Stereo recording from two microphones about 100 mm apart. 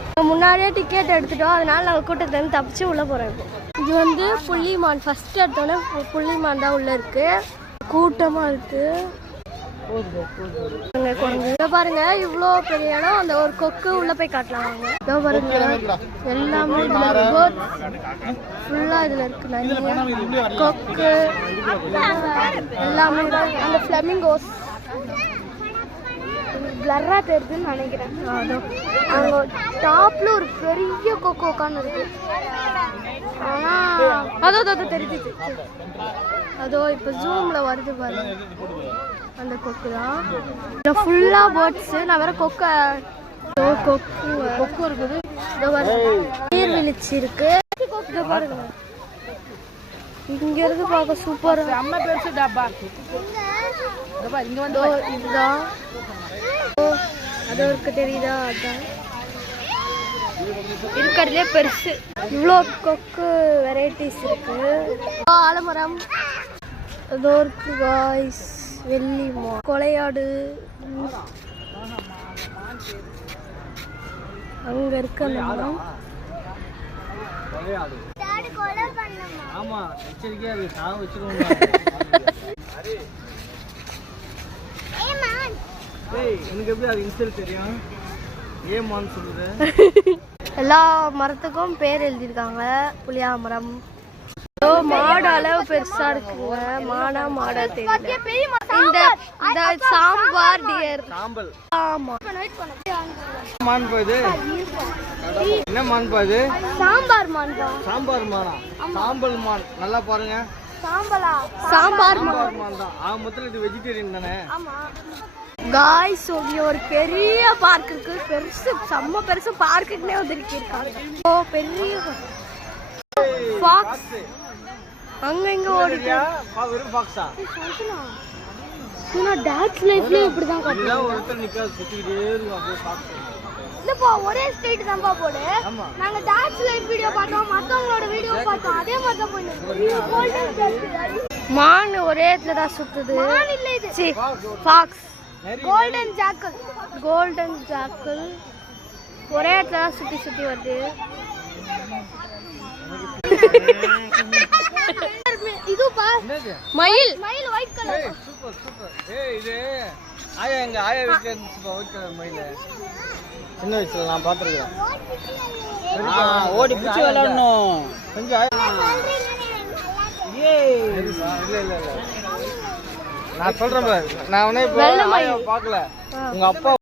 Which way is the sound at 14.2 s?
20° right (ahead or behind).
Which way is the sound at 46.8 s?
25° right (ahead or behind).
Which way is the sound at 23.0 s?
25° right (ahead or behind).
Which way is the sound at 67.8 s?
40° right (ahead or behind).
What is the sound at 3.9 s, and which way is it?
Speech, 55° right (ahead or behind).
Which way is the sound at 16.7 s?
50° left (ahead or behind).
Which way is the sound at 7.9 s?
45° right (ahead or behind).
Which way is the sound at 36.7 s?
45° right (ahead or behind).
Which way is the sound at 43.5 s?
20° right (ahead or behind).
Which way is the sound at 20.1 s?
60° left (ahead or behind).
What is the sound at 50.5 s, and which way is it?
Speech, 25° right (ahead or behind).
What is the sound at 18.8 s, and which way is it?
A child's voice, 35° right (ahead or behind).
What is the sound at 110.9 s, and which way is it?
A child's voice, 20° right (ahead or behind).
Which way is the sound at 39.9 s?
35° right (ahead or behind).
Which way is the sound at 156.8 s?
5° left (ahead or behind).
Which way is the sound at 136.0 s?
10° right (ahead or behind).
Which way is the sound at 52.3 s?
10° left (ahead or behind).